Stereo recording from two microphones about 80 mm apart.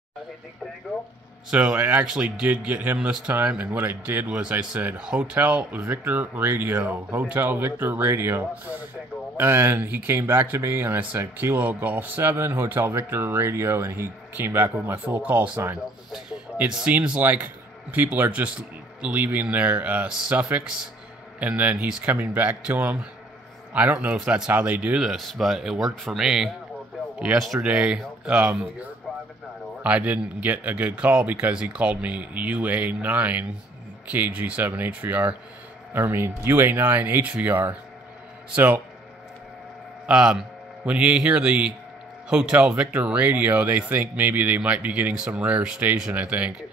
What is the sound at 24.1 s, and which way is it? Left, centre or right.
Speech, centre.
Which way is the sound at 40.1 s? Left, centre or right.
Centre.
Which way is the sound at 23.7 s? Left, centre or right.
Centre.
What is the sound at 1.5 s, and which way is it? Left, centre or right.
Speech, centre.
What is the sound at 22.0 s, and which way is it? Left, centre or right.
Speech, right.